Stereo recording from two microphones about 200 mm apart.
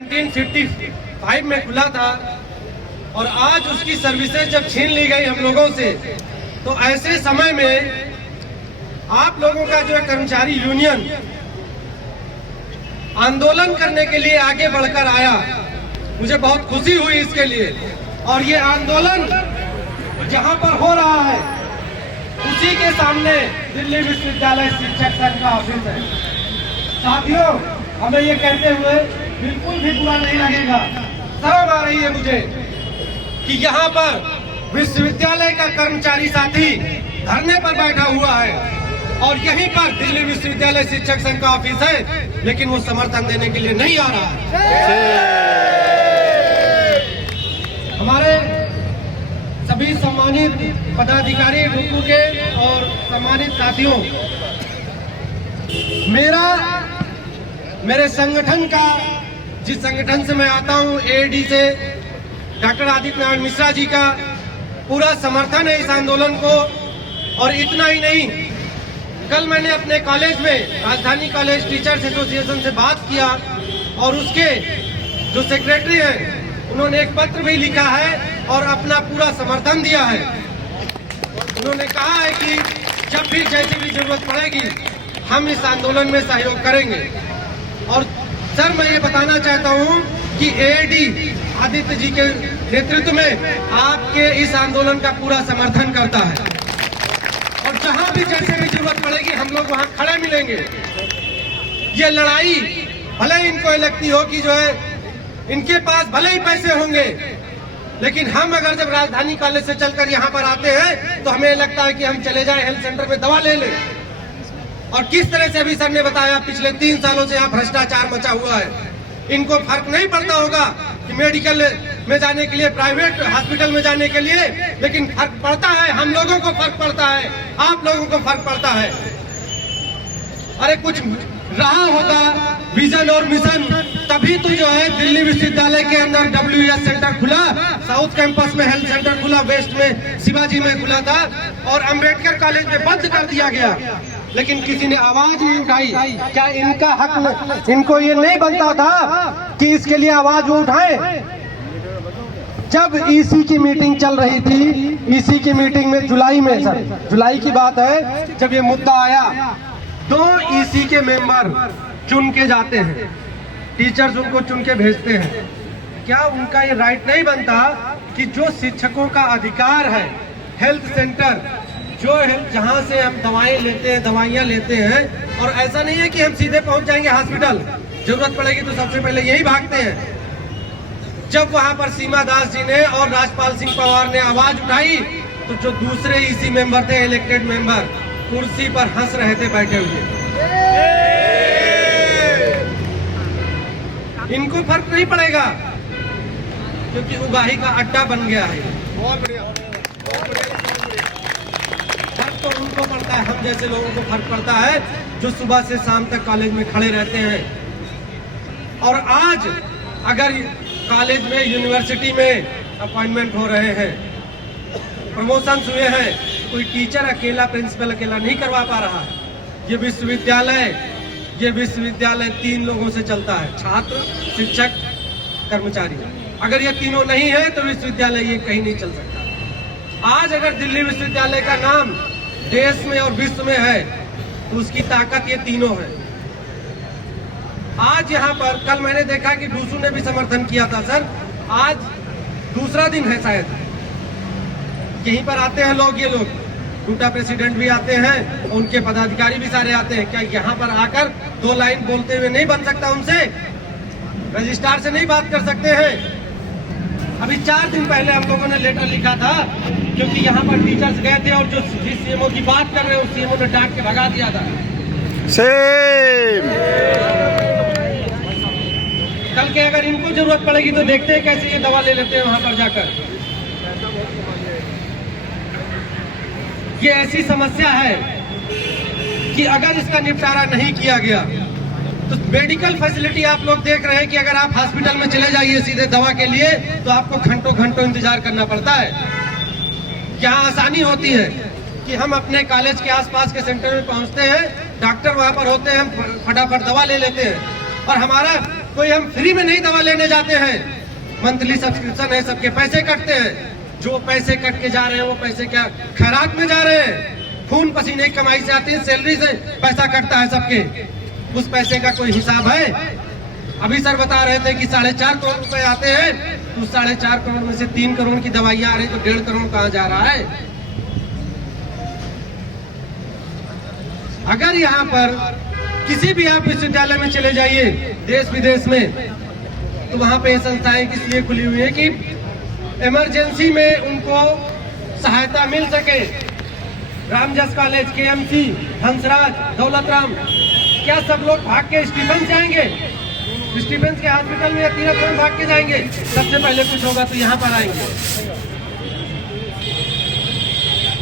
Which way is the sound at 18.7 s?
45° right (ahead or behind).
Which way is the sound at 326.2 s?
60° right (ahead or behind).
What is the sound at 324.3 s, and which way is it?
A man's voice, 60° right (ahead or behind).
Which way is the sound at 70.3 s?
60° right (ahead or behind).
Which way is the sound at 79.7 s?
60° right (ahead or behind).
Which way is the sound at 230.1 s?
65° right (ahead or behind).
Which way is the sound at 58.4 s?
40° right (ahead or behind).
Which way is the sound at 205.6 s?
65° right (ahead or behind).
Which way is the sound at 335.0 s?
60° right (ahead or behind).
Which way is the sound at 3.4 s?
65° right (ahead or behind).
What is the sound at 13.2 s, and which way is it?
A man's voice, 60° right (ahead or behind).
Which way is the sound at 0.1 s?
60° right (ahead or behind).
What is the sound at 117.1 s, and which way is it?
Music, 55° right (ahead or behind).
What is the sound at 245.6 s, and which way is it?
A man's voice, 65° right (ahead or behind).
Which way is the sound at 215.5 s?
65° right (ahead or behind).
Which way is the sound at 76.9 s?
60° right (ahead or behind).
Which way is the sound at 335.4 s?
40° right (ahead or behind).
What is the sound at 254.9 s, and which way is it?
A man's voice, 65° right (ahead or behind).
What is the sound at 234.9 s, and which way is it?
A man's voice, 65° right (ahead or behind).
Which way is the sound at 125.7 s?
60° right (ahead or behind).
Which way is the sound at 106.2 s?
60° right (ahead or behind).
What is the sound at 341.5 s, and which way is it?
A man's voice, 50° right (ahead or behind).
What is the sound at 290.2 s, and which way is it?
A man's voice, 60° right (ahead or behind).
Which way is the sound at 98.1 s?
65° right (ahead or behind).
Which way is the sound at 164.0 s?
50° right (ahead or behind).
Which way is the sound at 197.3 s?
65° right (ahead or behind).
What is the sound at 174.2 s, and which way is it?
A man's voice, 60° right (ahead or behind).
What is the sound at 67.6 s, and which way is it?
Speech, 65° right (ahead or behind).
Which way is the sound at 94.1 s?
60° right (ahead or behind).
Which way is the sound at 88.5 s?
65° right (ahead or behind).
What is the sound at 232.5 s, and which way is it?
A man's voice, 60° right (ahead or behind).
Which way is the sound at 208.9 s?
65° right (ahead or behind).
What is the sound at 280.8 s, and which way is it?
A man's voice, 60° right (ahead or behind).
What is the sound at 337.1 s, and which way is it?
A man's voice, 50° right (ahead or behind).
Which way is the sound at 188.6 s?
65° right (ahead or behind).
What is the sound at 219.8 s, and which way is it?
A man's voice, 65° right (ahead or behind).